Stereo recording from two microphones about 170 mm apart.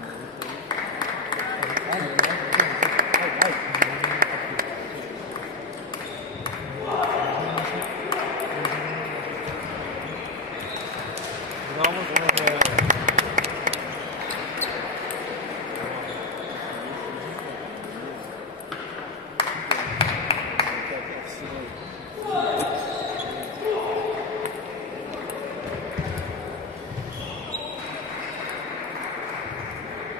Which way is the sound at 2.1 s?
55° right (ahead or behind).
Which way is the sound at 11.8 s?
45° right (ahead or behind).